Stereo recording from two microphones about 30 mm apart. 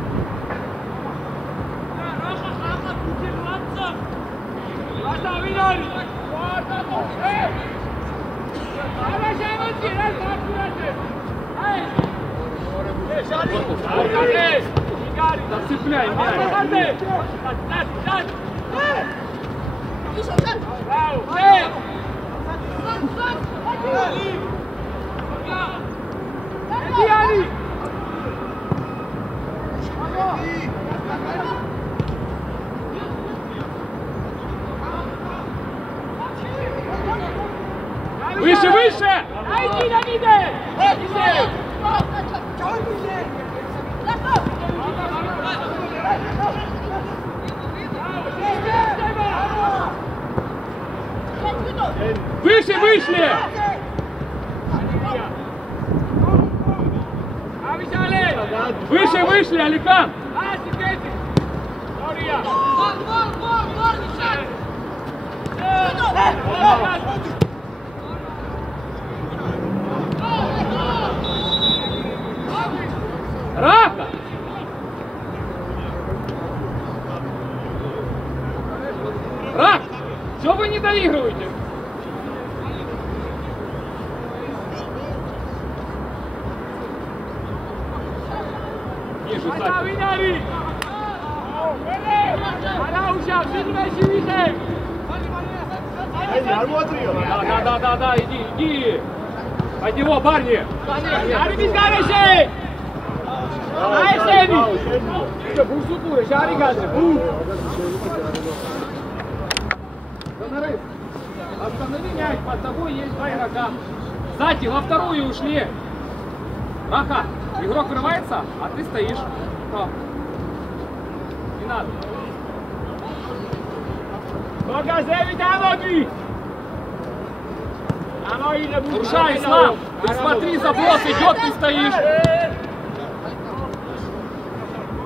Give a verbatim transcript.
Выше, выше! Найди, Давиде! Выше, вышли! Выше, вышли, Аликан! Рака! Рак! Что вы не доигрываете? Ниже, Саки. Да, да, да, да, иди, иди! От него, парни! Hai seni! İşte bu su pure, şari geldi. Bu! Доноры! Останови мяч, под тобой есть два игрока. Сзади, во вторую ушли. Раха, игрок врывается, а ты стоишь. Что? Не надо. Нарушай, Ислам! Ты смотри, заброс идет, ты стоишь.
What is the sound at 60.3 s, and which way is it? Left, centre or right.
Basketball bounce, centre.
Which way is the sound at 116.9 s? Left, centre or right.
Centre.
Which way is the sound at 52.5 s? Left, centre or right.
Centre.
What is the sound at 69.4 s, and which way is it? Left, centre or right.
Vehicle, centre.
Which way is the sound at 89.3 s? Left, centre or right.
Centre.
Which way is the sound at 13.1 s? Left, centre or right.
Centre.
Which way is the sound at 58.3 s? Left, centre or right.
Centre.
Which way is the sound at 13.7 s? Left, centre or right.
Centre.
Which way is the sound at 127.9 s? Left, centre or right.
Centre.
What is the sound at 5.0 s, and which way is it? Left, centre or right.
Boat, centre.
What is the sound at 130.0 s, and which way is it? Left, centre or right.
Speech, centre.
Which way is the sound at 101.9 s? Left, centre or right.
Centre.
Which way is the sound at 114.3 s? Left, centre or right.
Centre.